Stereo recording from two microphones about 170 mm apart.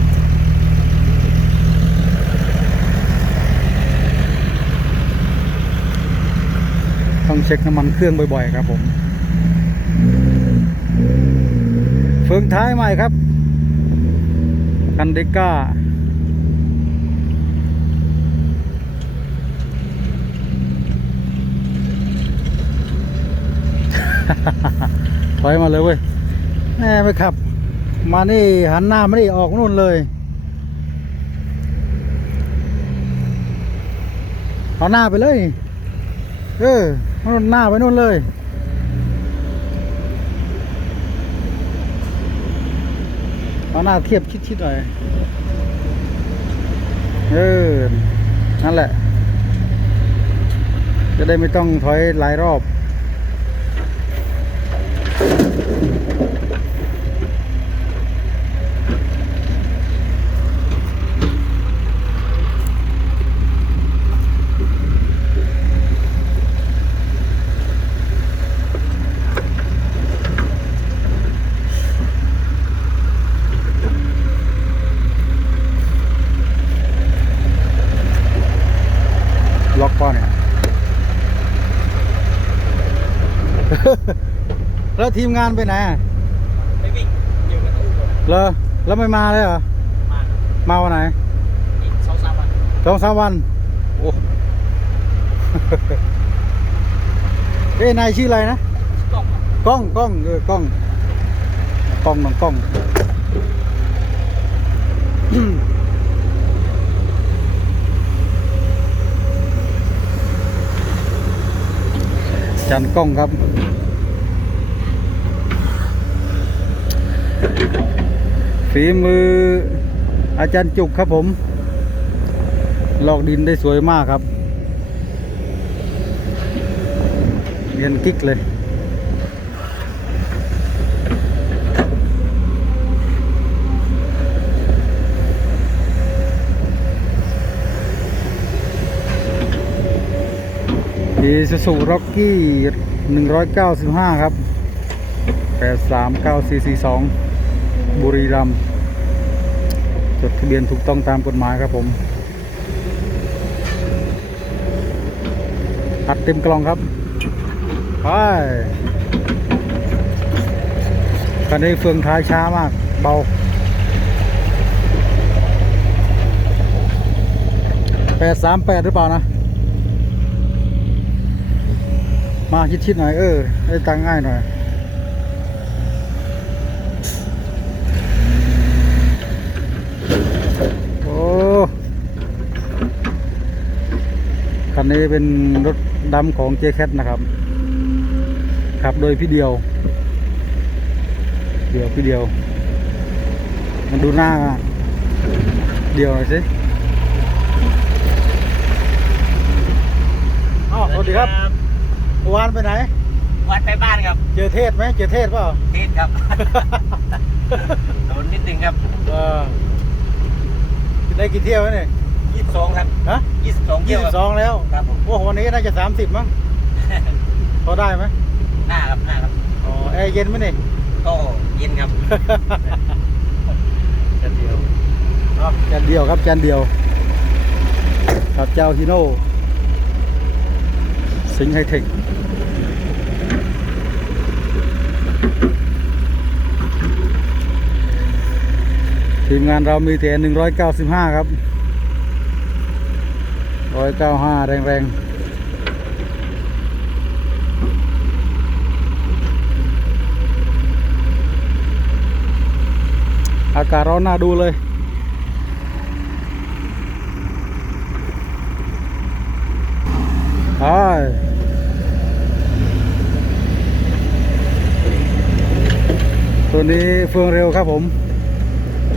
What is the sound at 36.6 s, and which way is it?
Speech, 20° left (ahead or behind).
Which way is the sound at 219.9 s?
5° left (ahead or behind).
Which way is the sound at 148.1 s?
15° left (ahead or behind).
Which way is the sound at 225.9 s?
20° left (ahead or behind).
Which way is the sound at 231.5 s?
15° left (ahead or behind).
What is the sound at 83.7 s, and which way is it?
Vehicle, 20° left (ahead or behind).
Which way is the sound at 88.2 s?
15° left (ahead or behind).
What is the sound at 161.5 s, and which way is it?
Speech, 10° left (ahead or behind).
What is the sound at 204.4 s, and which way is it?
Speech, centre (ahead or behind).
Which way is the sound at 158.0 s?
10° left (ahead or behind).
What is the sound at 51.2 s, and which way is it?
Speech, 20° left (ahead or behind).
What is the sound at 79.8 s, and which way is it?
Vehicle, 25° left (ahead or behind).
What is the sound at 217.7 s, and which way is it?
Speech, 5° left (ahead or behind).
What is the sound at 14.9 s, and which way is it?
Speech, 10° left (ahead or behind).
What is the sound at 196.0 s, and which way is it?
Speech, 10° left (ahead or behind).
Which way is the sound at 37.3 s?
35° left (ahead or behind).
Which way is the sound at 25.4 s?
25° left (ahead or behind).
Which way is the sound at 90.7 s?
10° left (ahead or behind).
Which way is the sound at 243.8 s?
20° left (ahead or behind).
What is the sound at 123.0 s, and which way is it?
Speech, 20° left (ahead or behind).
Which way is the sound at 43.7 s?
45° left (ahead or behind).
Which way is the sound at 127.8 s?
20° left (ahead or behind).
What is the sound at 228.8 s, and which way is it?
Speech, 60° left (ahead or behind).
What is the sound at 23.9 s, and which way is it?
Vehicle, 25° left (ahead or behind).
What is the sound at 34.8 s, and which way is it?
Speech, 25° left (ahead or behind).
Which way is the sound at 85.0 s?
Centre (ahead or behind).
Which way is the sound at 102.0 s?
15° left (ahead or behind).